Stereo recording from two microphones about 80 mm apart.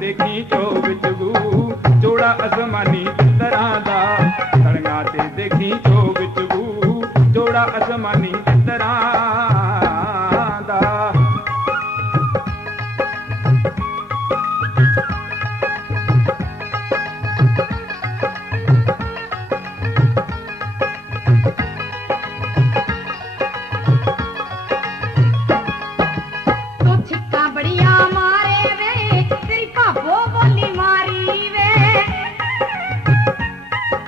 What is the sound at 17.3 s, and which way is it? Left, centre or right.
Music, right.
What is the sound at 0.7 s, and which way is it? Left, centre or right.
Music, right.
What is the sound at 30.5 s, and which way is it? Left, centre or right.
Music, right.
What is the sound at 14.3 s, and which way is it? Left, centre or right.
Music, right.